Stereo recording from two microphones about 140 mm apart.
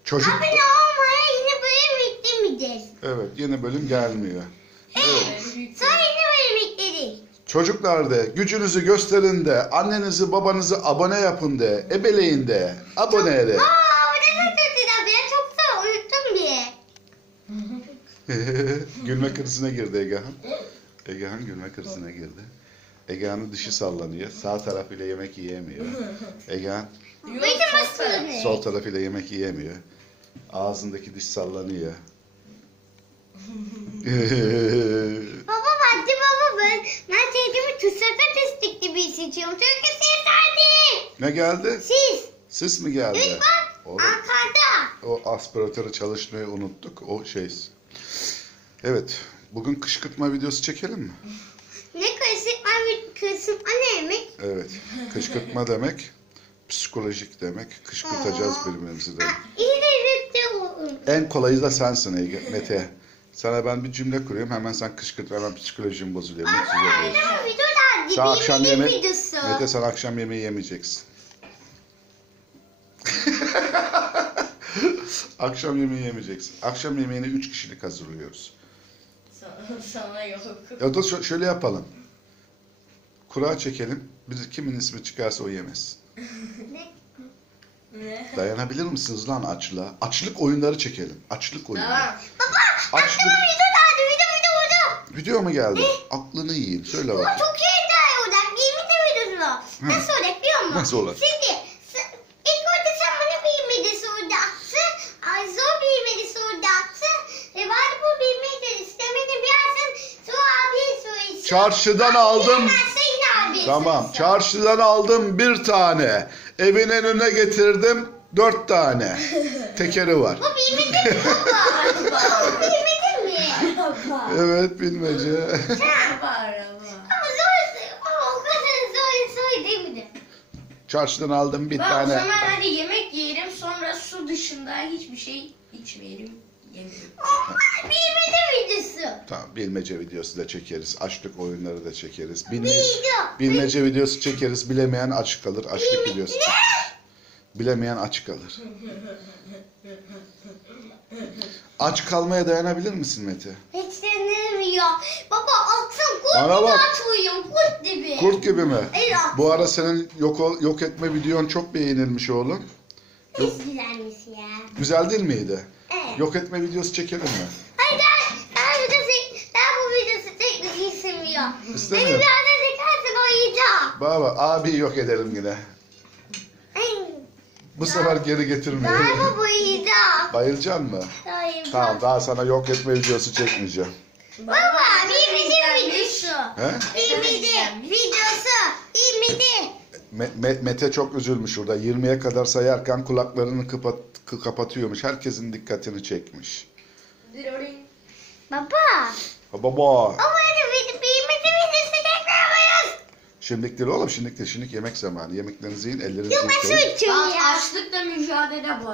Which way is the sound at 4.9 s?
15° left (ahead or behind).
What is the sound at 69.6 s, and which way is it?
Speech, 5° left (ahead or behind).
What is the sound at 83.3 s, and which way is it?
Speech, 5° right (ahead or behind).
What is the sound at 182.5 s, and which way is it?
Speech, 15° left (ahead or behind).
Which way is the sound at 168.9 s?
15° left (ahead or behind).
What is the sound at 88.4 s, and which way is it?
Speech, centre (ahead or behind).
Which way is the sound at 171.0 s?
15° left (ahead or behind).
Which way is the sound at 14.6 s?
20° left (ahead or behind).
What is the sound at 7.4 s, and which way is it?
A man's voice, 5° left (ahead or behind).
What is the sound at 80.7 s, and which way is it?
Speech, 10° right (ahead or behind).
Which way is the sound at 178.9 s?
20° left (ahead or behind).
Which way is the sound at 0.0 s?
5° left (ahead or behind).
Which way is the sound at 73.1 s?
5° left (ahead or behind).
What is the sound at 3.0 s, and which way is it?
A man's voice, 5° right (ahead or behind).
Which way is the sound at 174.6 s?
5° left (ahead or behind).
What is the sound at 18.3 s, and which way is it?
A man's voice, centre (ahead or behind).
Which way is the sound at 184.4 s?
25° left (ahead or behind).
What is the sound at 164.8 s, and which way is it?
A man's voice, 5° left (ahead or behind).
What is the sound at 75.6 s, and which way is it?
Speech, 5° right (ahead or behind).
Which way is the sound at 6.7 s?
10° left (ahead or behind).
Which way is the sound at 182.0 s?
25° left (ahead or behind).